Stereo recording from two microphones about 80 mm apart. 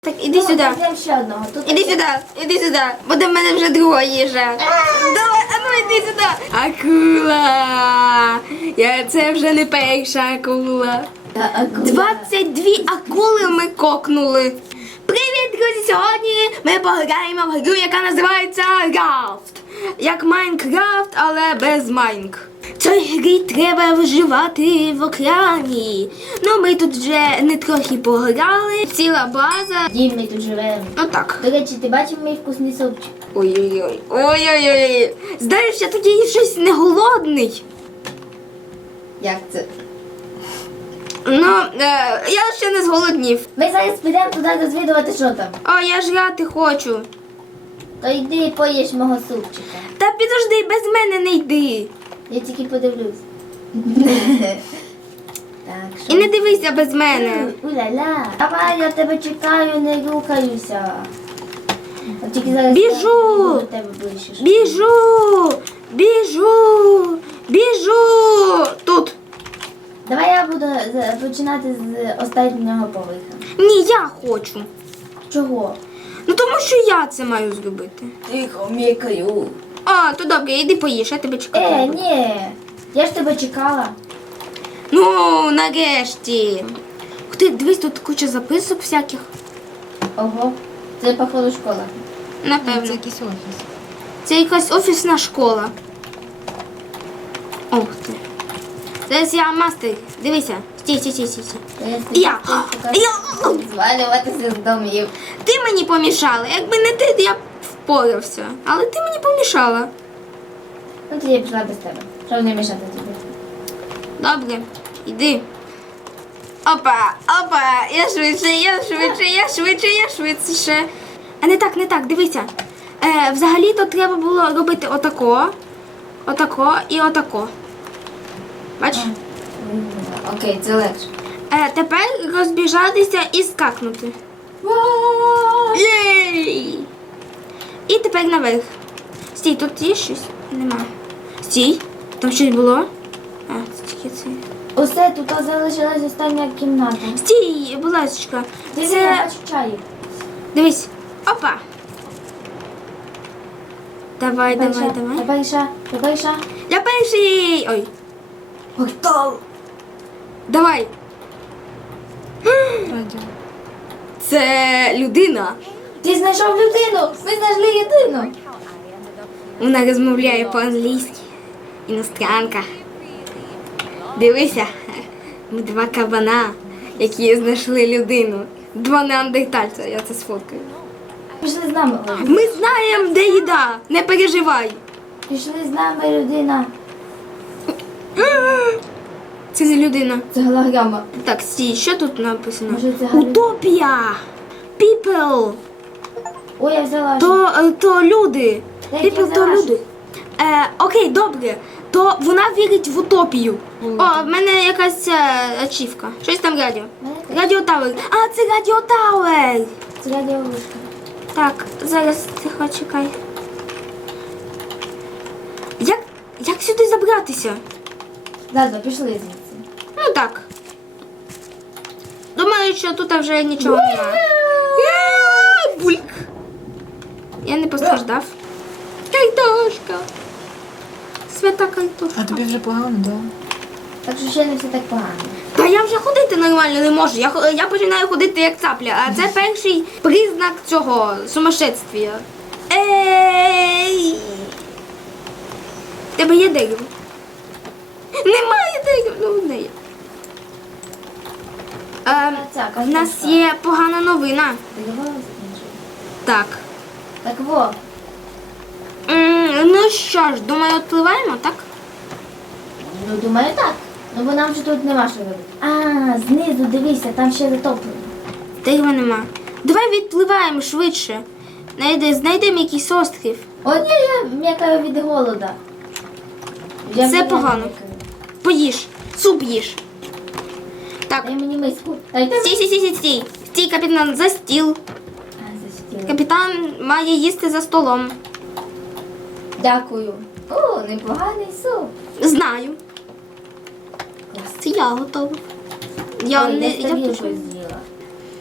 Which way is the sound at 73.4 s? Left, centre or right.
Centre.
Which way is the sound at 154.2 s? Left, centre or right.
Centre.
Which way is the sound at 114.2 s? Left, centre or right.
Centre.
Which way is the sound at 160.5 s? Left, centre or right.
Centre.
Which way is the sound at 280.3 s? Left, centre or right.
Centre.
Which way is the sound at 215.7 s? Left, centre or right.
Centre.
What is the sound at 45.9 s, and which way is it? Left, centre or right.
A woman's voice, centre.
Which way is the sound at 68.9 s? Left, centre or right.
Centre.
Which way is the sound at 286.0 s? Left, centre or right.
Centre.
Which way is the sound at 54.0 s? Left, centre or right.
Right.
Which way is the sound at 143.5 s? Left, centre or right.
Centre.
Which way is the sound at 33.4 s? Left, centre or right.
Centre.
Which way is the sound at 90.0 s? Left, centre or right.
Centre.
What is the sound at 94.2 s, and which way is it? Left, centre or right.
A woman's voice, centre.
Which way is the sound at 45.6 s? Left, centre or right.
Centre.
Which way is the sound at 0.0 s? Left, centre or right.
Centre.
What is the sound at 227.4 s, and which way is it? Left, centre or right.
A woman's voice, centre.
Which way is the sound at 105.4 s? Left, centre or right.
Centre.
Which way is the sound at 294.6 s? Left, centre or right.
Centre.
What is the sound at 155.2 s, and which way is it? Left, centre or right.
Speech, right.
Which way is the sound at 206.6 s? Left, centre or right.
Centre.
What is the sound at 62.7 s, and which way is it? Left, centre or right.
A woman's voice, centre.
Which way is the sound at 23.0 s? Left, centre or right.
Centre.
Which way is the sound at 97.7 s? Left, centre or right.
Centre.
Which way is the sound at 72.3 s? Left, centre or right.
Right.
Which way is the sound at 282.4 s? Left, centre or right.
Centre.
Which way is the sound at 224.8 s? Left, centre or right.
Centre.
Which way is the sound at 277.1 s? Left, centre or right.
Centre.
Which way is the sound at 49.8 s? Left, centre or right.
Centre.